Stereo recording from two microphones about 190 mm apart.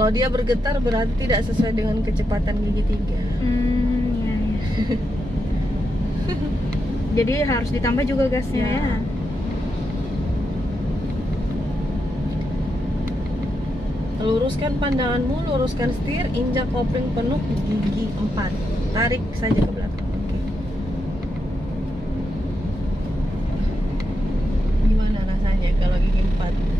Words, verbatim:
Kalau dia bergetar berarti tidak sesuai dengan kecepatan gigi tiga. Hmm, ya, ya. Jadi harus ditambah juga gasnya ya. ya. Luruskan pandanganmu, luruskan setir, injak kopling penuh gigi empat. Tarik saja ke belakang. Oke. Gimana rasanya kalau gigi empat?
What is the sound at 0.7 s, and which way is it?
Speech, 20° right (ahead or behind).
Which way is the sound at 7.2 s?
15° left (ahead or behind).